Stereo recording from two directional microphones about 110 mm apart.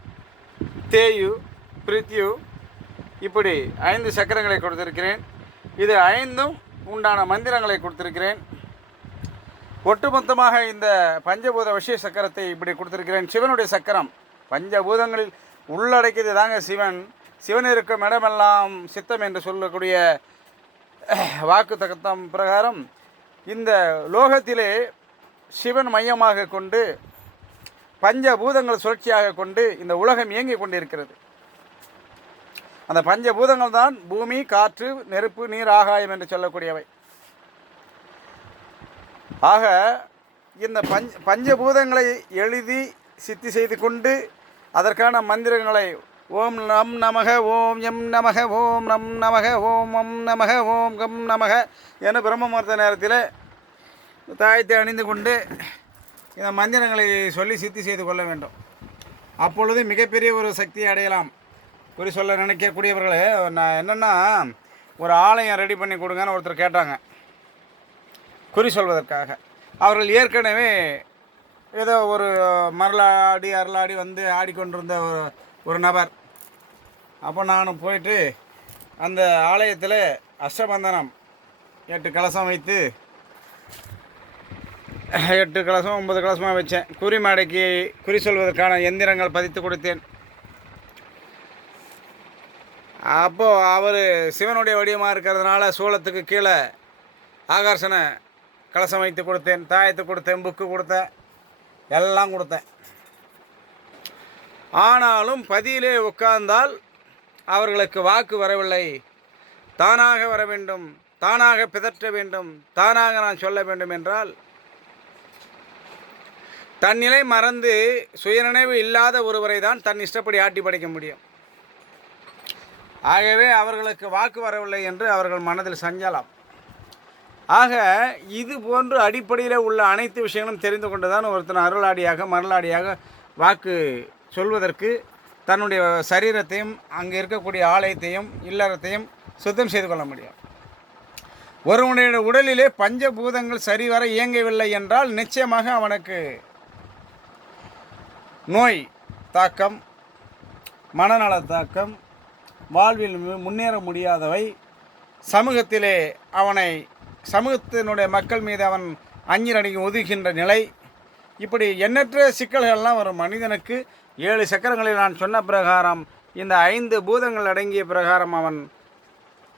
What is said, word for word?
தேயு, பிரித்யு, இப்படி ஐந்து சக்கரங்களை கொடுத்திருக்கிறேன். இது ஐந்தும் உண்டான மந்திரங்களை கொடுத்திருக்கிறேன். ஒட்டுமொத்தமாக இந்த பஞ்சபூத விஷய சக்கரத்தை இப்படி கொடுத்திருக்கிறேன். சிவனுடைய சக்கரம் பஞ்சபூதங்களில் உள்ளடக்கியது தாங்க சிவன். சிவன் இருக்கும் இடமெல்லாம் சித்தம் என்று சொல்லக்கூடிய வாக்கு தகத்தம் பிரகாரம் இந்த லோகத்திலே சிவன் மையமாக கொண்டு பஞ்சபூதங்கள் சுழற்சியாக கொண்டு இந்த உலகம் இயங்கி கொண்டிருக்கிறது. அந்த பஞ்சபூதங்கள் தான் பூமி, காற்று, நெருப்பு, நீர், ஆகாயம் என்று சொல்லக்கூடியவை. ஆக இந்த பஞ்ச பஞ்சபூதங்களை எழுதி சித்தி செய்து கொண்டு அதற்கான மந்திரங்களை ஓம் நம் நமக, ஓம் எம் நமக, ஓம் நம் நமக, ஓம் அம் நமக, ஓம் கம் நமக என பிரம்ம முகூர்த்த நேரத்தில் தாயத்தை அணிந்து கொண்டு இந்த மந்திரங்களை சொல்லி சித்தி செய்து கொள்ள வேண்டும். அப்பொழுது மிகப்பெரிய ஒரு சக்தியை அடையலாம். குறி சொல்ல நினைக்கக்கூடியவர்களே, நான் என்னென்னா ஒரு ஆலயம் ரெடி பண்ணி கொடுங்கன்னு ஒருத்தர் கேட்டாங்க குறி சொல்வதற்காக. அவர்கள் ஏற்கனவே ஏதோ ஒரு மரளாடி அருளாடி வந்து ஆடிக்கொண்டிருந்த ஒரு ஒரு நபர். அப்போ நான் போயிட்டு அந்த ஆலயத்தில் அஷ்டபந்தனம் எட்டு கலசம் வைத்து எட்டு கலசம் ஒன்பது கலசமாக வச்சேன். குறி மேடைக்கு குறி சொல்வதற்கான எந்திரங்கள் பதித்து கொடுத்தேன். அப்போது அவர் சிவனுடைய வடிவமாக இருக்கிறதுனால சூளத்துக்கு கீழே ஆகர்ஷண கலசம் வைத்து கொடுத்தேன், தாயத்து கொடுத்தேன், புக்கு கொடுத்தேன், எல்லாம் கொடுத்தேன். ஆனாலும் பதியிலே உட்கார்ந்தால் அவர்களுக்கு வாக்கு வரவில்லை. தானாக வர வேண்டும், தானாக பிதற்ற வேண்டும், தானாக நான் சொல்ல வேண்டும் என்றால் தன்னிலை மறந்து சுயநினைவு இல்லாத ஒருவரை தான் தன் இஷ்டப்படி ஆட்டி படைக்க முடியும். ஆகவே அவர்களுக்கு வாக்கு வரவில்லை என்று அவர்கள் மனதில் சஞ்சலம். ஆக இது போன்று அடிப்படையில் உள்ள அனைத்து விஷயங்களும் தெரிந்து கொண்டு தான் ஒருத்தன் அருளாடியாக மரளாடியாக வாக்கு சொல்வதற்கு தன்னுடைய சரீரத்தையும் அங்கே இருக்கக்கூடிய ஆலயத்தையும் இல்லறத்தையும் சுத்தம் செய்து கொள்ள முடியும். ஒருவனுடைய உடலிலே பஞ்சபூதங்கள் சரிவர இயங்கவில்லை என்றால் நிச்சயமாக அவனுக்கு நோய் தாக்கம், மனநல தாக்கம், வாழ்வில் முன்னேற முடியாதவை, சமூகத்திலே அவனை சமூகத்தினுடைய மக்கள் மீது அவன் அஞ்சிரடிக்கு ஒதுக்கின்ற நிலை, இப்படி எண்ணற்ற சிக்கல்கள்லாம் வரும் மனிதனுக்கு. ஏழு சக்கரங்களில் நான் சொன்ன பிரகாரம் இந்த ஐந்து பூதங்கள் அடங்கிய பிரகாரம் அவன்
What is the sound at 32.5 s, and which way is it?
A man's voice, 25° right (ahead or behind).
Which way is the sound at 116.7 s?
20° right (ahead or behind).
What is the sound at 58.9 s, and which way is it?
Speech, 65° right (ahead or behind).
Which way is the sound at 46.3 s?
5° right (ahead or behind).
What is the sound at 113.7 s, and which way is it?
Speech, 35° right (ahead or behind).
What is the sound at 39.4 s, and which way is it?
A man's voice, 20° right (ahead or behind).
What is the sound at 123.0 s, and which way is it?
Speech, 40° right (ahead or behind).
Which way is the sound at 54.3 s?
15° right (ahead or behind).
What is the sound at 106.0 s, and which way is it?
A man's voice, 15° right (ahead or behind).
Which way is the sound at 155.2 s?
Centre (ahead or behind).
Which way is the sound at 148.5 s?
5° left (ahead or behind).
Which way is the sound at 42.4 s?
35° right (ahead or behind).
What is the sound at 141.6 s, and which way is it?
Speech, centre (ahead or behind).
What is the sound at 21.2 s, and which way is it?
A man's voice, 15° right (ahead or behind).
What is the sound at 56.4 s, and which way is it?
Speech, 35° right (ahead or behind).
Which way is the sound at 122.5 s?
25° right (ahead or behind).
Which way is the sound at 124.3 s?
5° left (ahead or behind).